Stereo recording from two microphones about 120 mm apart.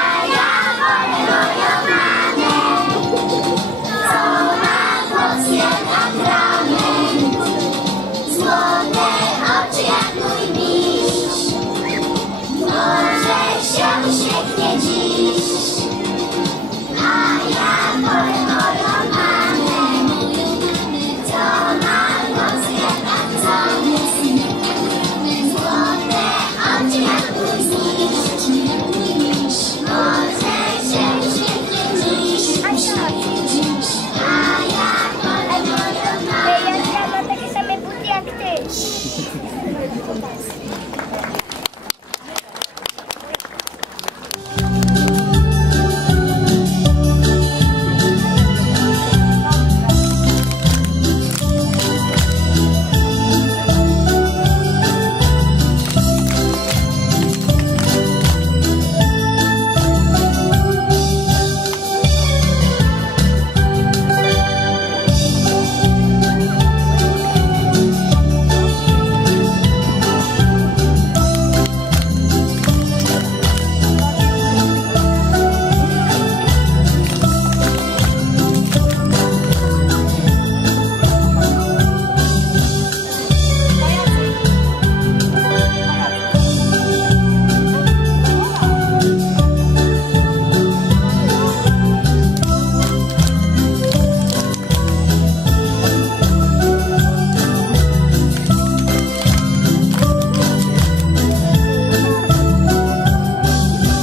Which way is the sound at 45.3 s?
40° right (ahead or behind).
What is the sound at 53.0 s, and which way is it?
Music, 35° right (ahead or behind).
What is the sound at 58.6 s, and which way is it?
Organ, 40° right (ahead or behind).